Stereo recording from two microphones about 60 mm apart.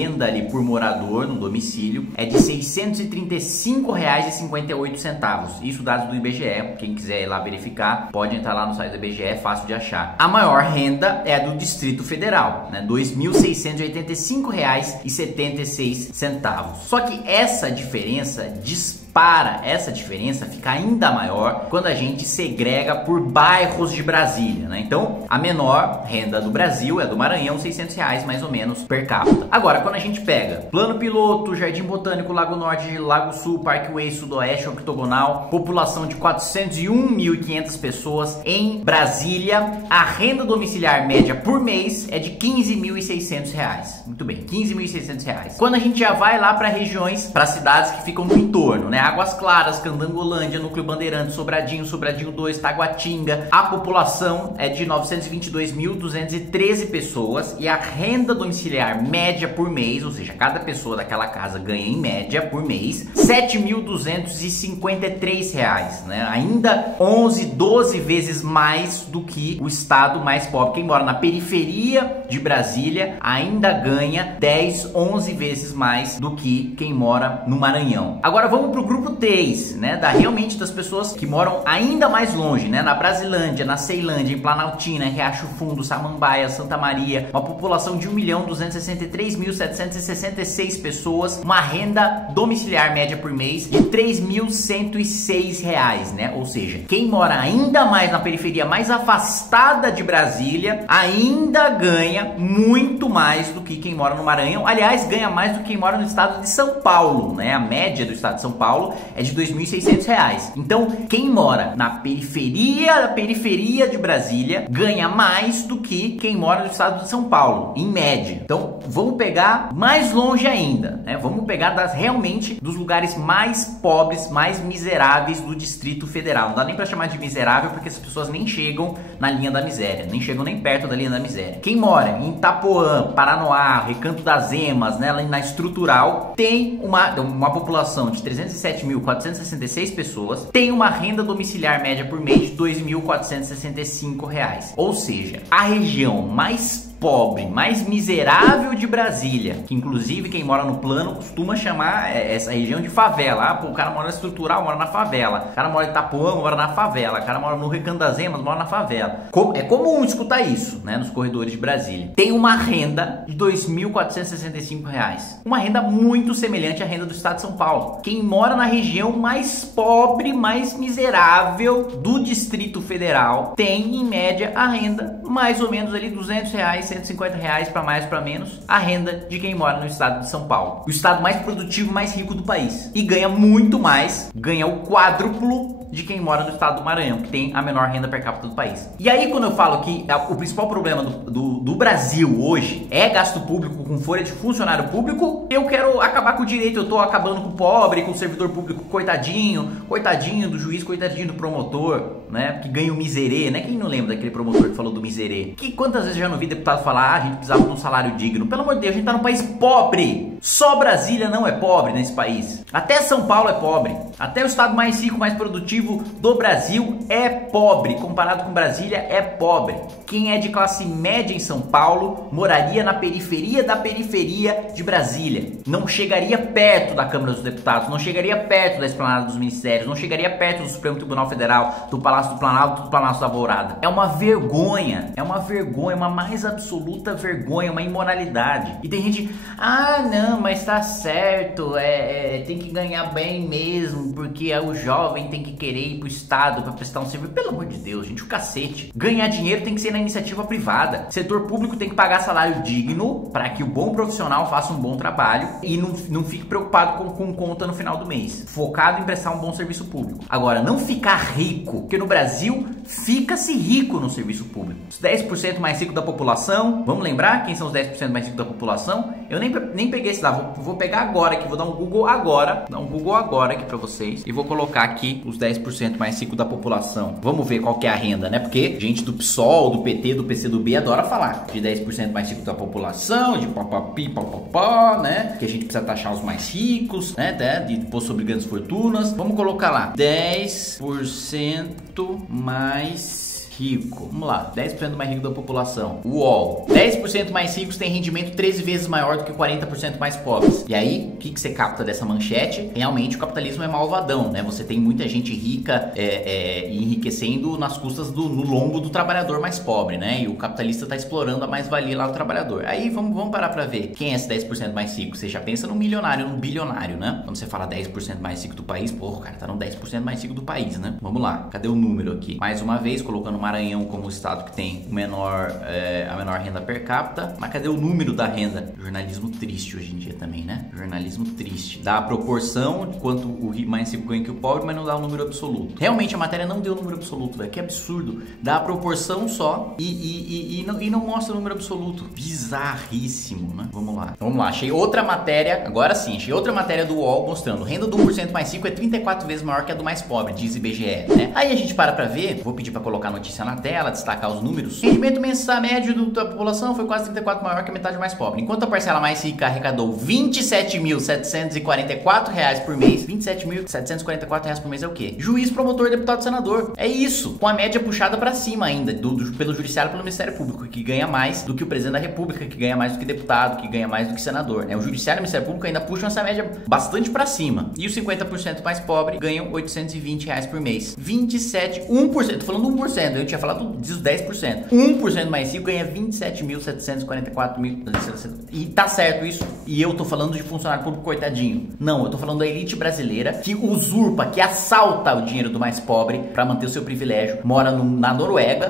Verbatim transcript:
renda ali por morador no domicílio é de seiscentos e trinta e cinco reais e cinquenta e oito centavos. Isso dados do I B G E. Quem quiser ir lá verificar, pode entrar lá no site do I B G E, é fácil de achar. A maior renda é a do Distrito Federal, né? dois mil seiscentos e oitenta e cinco reais e setenta e seis centavos. Só que essa diferença dispara. Para essa diferença ficar ainda maior quando a gente segrega por bairros de Brasília, né? Então, a menor renda do Brasil é do Maranhão, seiscentos reais mais ou menos per capita. Agora, quando a gente pega Plano Piloto, Jardim Botânico, Lago Norte, Lago Sul, Parkway, Sudoeste, Octogonal, população de quatrocentos e um mil e quinhentas pessoas em Brasília, a renda domiciliar média por mês é de quinze mil e seiscentos reais. Muito bem, quinze mil e seiscentos reais. Quando a gente já vai lá para regiões, para cidades que ficam no entorno, né? Águas Claras, Candangolândia, Núcleo Bandeirantes, Sobradinho, Sobradinho dois, Taguatinga. A população é de novecentos e vinte e dois mil duzentas e treze pessoas e a renda domiciliar média por mês, ou seja, cada pessoa daquela casa ganha em média por mês sete mil duzentos e cinquenta e três reais, né? Ainda onze, doze vezes mais do que o estado mais pobre. Quem mora na periferia de Brasília ainda ganha dez, onze vezes mais do que quem mora no Maranhão. Agora vamos pro grupo três, né, da realmente das pessoas que moram ainda mais longe, né, na Brasilândia, na Ceilândia, em Planaltina, Riacho Fundo, Samambaia, Santa Maria, uma população de um milhão duzentos e sessenta e três mil setecentos e sessenta e seis pessoas, uma renda domiciliar média por mês de três mil cento e seis reais, né, ou seja, quem mora ainda mais na periferia, mais afastada de Brasília, ainda ganha muito mais do que quem mora no Maranhão, aliás, ganha mais do que quem mora no estado de São Paulo, né, a média do estado de São Paulo é de dois mil e seiscentos reais. Então, quem mora na periferia da periferia de Brasília ganha mais do que quem mora no estado de São Paulo, em média. Então, vamos pegar mais longe ainda, né? Vamos pegar das, realmente dos lugares mais pobres, mais miseráveis do Distrito Federal. Não dá nem para chamar de miserável porque as pessoas nem chegam na linha da miséria, nem chegam nem perto da linha da miséria. Quem mora em Itapuã, Paranoá, Recanto das Emas, né, na Estrutural, tem uma, uma população de trezentos e sete mil quatrocentos e sessenta e seis pessoas, tem uma renda domiciliar média por mês de dois mil quatrocentos e sessenta e cinco reais. Ou seja, a região mais pobre, mais miserável de Brasília, que inclusive quem mora no plano costuma chamar essa região de favela. Ah, pô, o cara mora na Estrutural, mora na favela. O cara mora em Itapuã, mora na favela. O cara mora no Recanto das Emas, mora na favela. É comum escutar isso, né, nos corredores de Brasília. Tem uma renda de dois mil quatrocentos e sessenta e cinco reais. Uma renda muito semelhante à renda do estado de São Paulo. Quem mora na região mais pobre, mais miserável do Distrito Federal tem, em média, a renda mais ou menos ali duzentos reais, cento e cinquenta reais para mais para menos a renda de quem mora no estado de São Paulo, o estado mais produtivo, mais rico do país, e ganha muito mais, ganha o quádruplo de quem mora no estado do Maranhão, que tem a menor renda per capita do país. E aí quando eu falo que o principal problema do, do, do Brasil hoje é gasto público com folha de funcionário público, eu quero acabar com o direito, eu tô acabando com o pobre, com o servidor público, coitadinho, coitadinho do juiz, coitadinho do promotor, né, que ganha o miserê, né? Quem não lembra daquele promotor que falou do miserê? Que quantas vezes eu já não vi deputado falar, ah, a gente precisava de um salário digno. Pelo amor de Deus, a gente tá num país pobre. Só Brasília não é pobre nesse país. Até São Paulo é pobre. Até o estado mais rico, mais produtivo do Brasil é pobre. Comparado com Brasília, é pobre. Quem é de classe média em São Paulo moraria na periferia da periferia de Brasília. Não chegaria perto da Câmara dos Deputados, não chegaria perto da Esplanada dos Ministérios, não chegaria perto do Supremo Tribunal Federal, do Palácio do Planalto, do Palácio da Alvorada. É uma vergonha, é uma vergonha, uma mais absoluta vergonha, uma imoralidade. E tem gente, ah não, mas tá certo, é, é, tem que ganhar bem mesmo, porque o jovem tem que querer ir pro Estado para prestar um serviço. Pelo amor de Deus, gente, o cacete. Ganhar dinheiro tem que ser na iniciativa privada. Setor público tem que pagar salário digno para que o bom profissional faça um bom trabalho e não, não fique preocupado com, com conta no final do mês. Focado em prestar um bom serviço público. Agora, não ficar rico, porque no Brasil fica-se rico no serviço público. Os dez por cento mais ricos da população, vamos lembrar quem são os dez por cento mais ricos da população? Eu nem, nem peguei esse lá, vou, vou pegar agora aqui, vou dar um Google agora, dar um Google agora aqui para vocês e vou colocar aqui os dez por cento mais ricos da população. Vamos ver qual que é a renda, né? Porque gente do P SOL, do P T, do P C do B adora falar de dez por cento mais ricos da população, de papapi, papapá, né? Que a gente precisa taxar os mais ricos, né? De imposto sobre grandes fortunas. Vamos colocar lá, dez por cento mais rico. Vamos lá, dez por cento mais rico da população. Uol. dez por cento mais ricos tem rendimento treze vezes maior do que quarenta por cento mais pobres. E aí, o que, que você capta dessa manchete? Realmente o capitalismo é malvadão, né? Você tem muita gente rica é, é, enriquecendo nas custas do no lombo do trabalhador mais pobre, né? E o capitalista tá explorando a mais-valia lá do trabalhador. Aí vamos, vamos parar pra ver quem é esse dez por cento mais rico. Você já pensa no milionário, no bilionário, né? Quando você fala dez por cento mais rico do país, porra, o cara tá no dez por cento mais rico do país, né? Vamos lá, cadê o número aqui? Mais uma vez, colocando uma Maranhão como o estado que tem o menor, é, a menor renda per capita. Mas cadê o número da renda? Jornalismo triste hoje em dia também, né? Jornalismo triste. Dá a proporção de quanto o mais rico ganha que o pobre, mas não dá o número absoluto. Realmente a matéria não deu o número absoluto, velho. Que absurdo. Dá a proporção só e, e, e, e, não, e não mostra o número absoluto. Bizarríssimo, né? Vamos lá. Vamos lá. Achei outra matéria, agora sim, achei outra matéria do U O L mostrando renda do um por cento mais rico é trinta e quatro vezes maior que a do mais pobre, diz I B G E, né? Aí a gente para pra ver, vou pedir pra colocar a notícia na tela, destacar os números. O rendimento mensal médio do, da população foi quase trinta e quatro maior que a metade mais pobre. Enquanto a parcela mais rica arrecadou vinte e sete mil setecentos e quarenta e quatro reais por mês. vinte e sete mil setecentos e quarenta e quatro reais por mês é o quê? Juiz, promotor, deputado, senador. É isso. Com a média puxada pra cima ainda, do, do, pelo judiciário e pelo Ministério Público, que ganha mais do que o presidente da República, que ganha mais do que deputado, que ganha mais do que senador, né? O judiciário e o Ministério Público ainda puxam essa média bastante pra cima. E os cinquenta por cento mais pobres ganham oitocentos e vinte reais por mês. vinte e sete, um por cento. Tô falando um por cento, eu tinha falado dos dez por cento. um por cento mais rico ganha vinte e sete mil setecentos e quarenta e quatro mil. E tá certo isso? E eu tô falando de funcionário público coitadinho. Não, eu tô falando da elite brasileira que usurpa, que assalta o dinheiro do mais pobre pra manter o seu privilégio. Mora no, na Noruega,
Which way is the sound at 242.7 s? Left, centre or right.
Left.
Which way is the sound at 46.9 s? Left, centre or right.
Left.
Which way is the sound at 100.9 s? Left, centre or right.
Left.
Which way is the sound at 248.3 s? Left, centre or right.
Left.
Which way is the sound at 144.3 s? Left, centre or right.
Left.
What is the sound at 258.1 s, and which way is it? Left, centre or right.
Speech, left.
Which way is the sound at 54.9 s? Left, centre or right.
Left.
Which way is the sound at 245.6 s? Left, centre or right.
Left.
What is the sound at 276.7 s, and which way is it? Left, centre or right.
Speech, left.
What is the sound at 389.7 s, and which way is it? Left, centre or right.
Speech, centre.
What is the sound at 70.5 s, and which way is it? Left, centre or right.
A man's voice, left.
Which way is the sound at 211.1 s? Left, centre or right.
Left.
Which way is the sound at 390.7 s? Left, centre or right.
Left.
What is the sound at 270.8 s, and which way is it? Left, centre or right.
Speech, left.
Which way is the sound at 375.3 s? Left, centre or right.
Left.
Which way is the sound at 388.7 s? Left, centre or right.
Left.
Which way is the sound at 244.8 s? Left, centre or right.
Left.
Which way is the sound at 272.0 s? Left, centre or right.
Left.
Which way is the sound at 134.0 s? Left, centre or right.
Left.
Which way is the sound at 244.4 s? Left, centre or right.
Left.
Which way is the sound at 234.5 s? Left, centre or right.
Left.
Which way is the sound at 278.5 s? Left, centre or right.
Left.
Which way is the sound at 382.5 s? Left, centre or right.
Left.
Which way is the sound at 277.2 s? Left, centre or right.
Centre.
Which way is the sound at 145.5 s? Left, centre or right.
Left.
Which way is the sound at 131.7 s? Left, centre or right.
Left.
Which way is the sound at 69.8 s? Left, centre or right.
Left.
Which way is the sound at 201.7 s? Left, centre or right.
Left.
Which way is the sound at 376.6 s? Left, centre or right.
Centre.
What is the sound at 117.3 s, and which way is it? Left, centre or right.
Speech, left.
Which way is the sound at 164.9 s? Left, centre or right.
Left.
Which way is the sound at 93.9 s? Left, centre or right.
Left.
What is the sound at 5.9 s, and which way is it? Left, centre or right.
Speech, left.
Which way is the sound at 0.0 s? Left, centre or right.
Left.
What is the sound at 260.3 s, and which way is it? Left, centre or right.
Speech, left.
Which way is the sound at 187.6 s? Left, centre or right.
Left.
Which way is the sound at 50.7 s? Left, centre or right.
Left.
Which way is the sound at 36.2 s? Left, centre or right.
Left.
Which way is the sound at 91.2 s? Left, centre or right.
Left.